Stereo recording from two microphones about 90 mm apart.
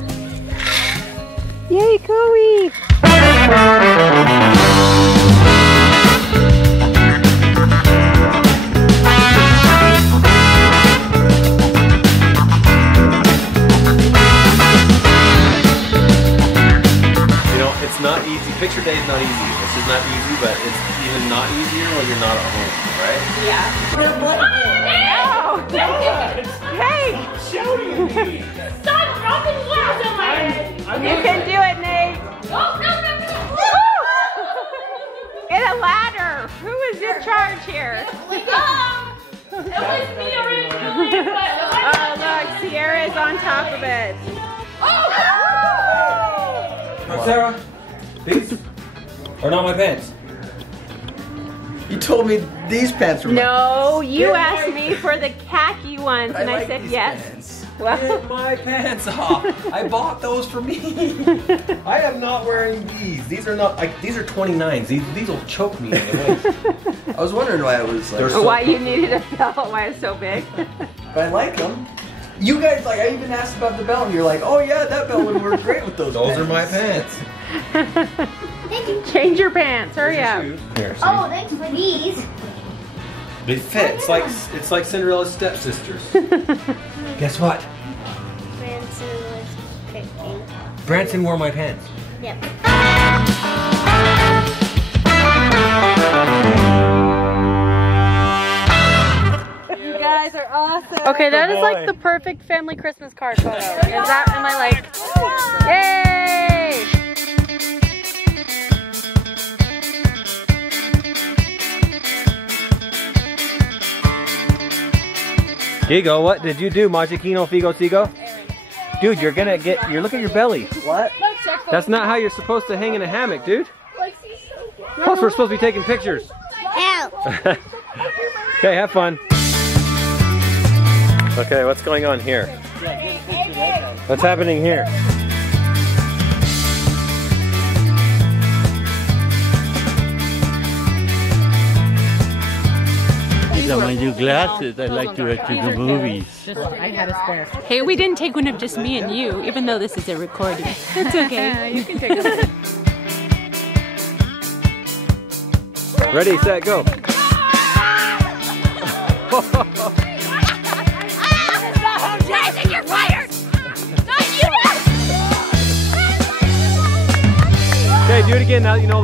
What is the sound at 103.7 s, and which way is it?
Speech, 20° right (ahead or behind).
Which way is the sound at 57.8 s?
20° right (ahead or behind).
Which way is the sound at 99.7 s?
30° right (ahead or behind).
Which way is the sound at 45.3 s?
25° right (ahead or behind).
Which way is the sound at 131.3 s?
25° right (ahead or behind).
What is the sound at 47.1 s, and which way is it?
Music, 20° left (ahead or behind).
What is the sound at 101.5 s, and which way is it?
Speech, 20° right (ahead or behind).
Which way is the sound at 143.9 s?
5° right (ahead or behind).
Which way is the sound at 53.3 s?
20° right (ahead or behind).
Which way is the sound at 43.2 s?
15° right (ahead or behind).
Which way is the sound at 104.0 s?
5° right (ahead or behind).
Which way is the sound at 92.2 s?
Centre (ahead or behind).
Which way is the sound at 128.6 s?
15° left (ahead or behind).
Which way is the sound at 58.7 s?
20° left (ahead or behind).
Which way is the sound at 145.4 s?
30° left (ahead or behind).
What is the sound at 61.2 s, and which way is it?
A woman's voice, 15° right (ahead or behind).